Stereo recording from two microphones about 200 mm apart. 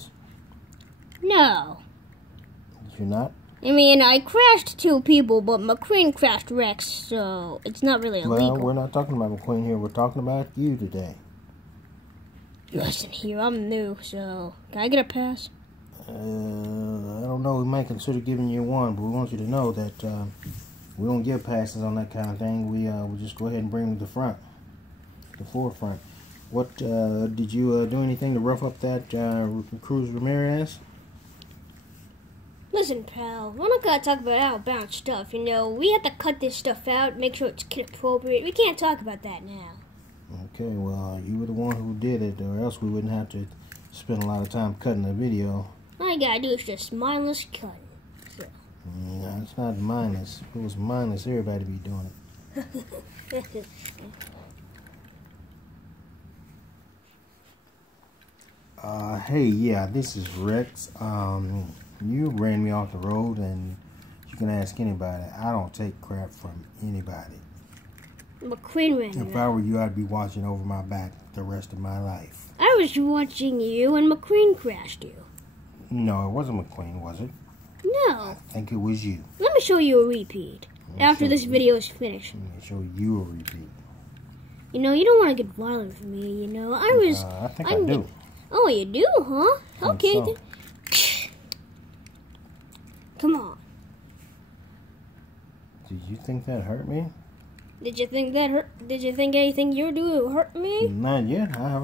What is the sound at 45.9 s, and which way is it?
A woman's voice, 30° right (ahead or behind).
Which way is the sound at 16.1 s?
20° left (ahead or behind).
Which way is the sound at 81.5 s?
30° right (ahead or behind).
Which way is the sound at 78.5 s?
20° left (ahead or behind).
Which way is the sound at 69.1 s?
20° left (ahead or behind).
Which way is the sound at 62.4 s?
20° left (ahead or behind).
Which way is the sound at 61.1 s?
20° left (ahead or behind).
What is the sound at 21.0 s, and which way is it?
Speech, 20° left (ahead or behind).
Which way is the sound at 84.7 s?
30° right (ahead or behind).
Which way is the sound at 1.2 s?
25° right (ahead or behind).